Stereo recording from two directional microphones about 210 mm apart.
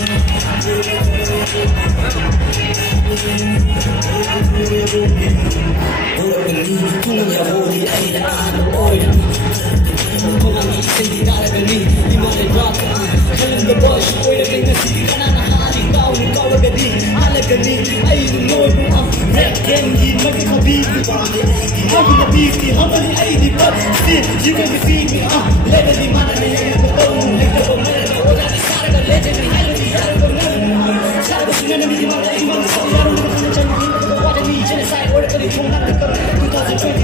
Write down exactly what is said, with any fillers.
You can defeat me, uh, let it be my name. Let the woman know that it's not a legend. I don't be out of the moon. Savage, none of me, my name, I'm sorry, I don't know what I need. Genocide, or the twenty twenty.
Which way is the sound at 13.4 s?
50° left (ahead or behind).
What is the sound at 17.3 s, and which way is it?
Music, 50° left (ahead or behind).